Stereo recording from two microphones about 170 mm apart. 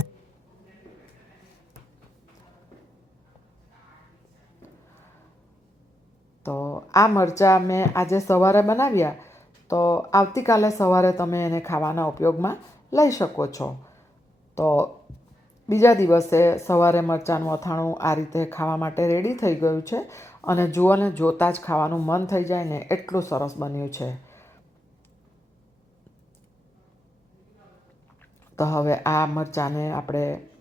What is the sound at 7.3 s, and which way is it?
A woman's voice, 15° left (ahead or behind).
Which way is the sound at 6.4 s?
15° left (ahead or behind).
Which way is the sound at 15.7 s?
15° left (ahead or behind).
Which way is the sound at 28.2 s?
15° left (ahead or behind).